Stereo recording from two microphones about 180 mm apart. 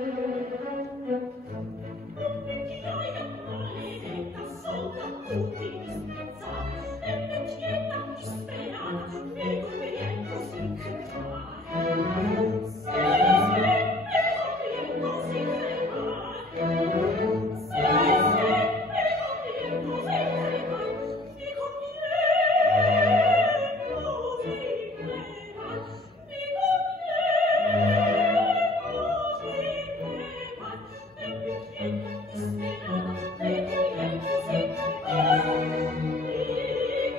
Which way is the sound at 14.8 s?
60° right (ahead or behind).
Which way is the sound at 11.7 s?
55° right (ahead or behind).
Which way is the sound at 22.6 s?
60° right (ahead or behind).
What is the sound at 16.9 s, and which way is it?
Music, 60° right (ahead or behind).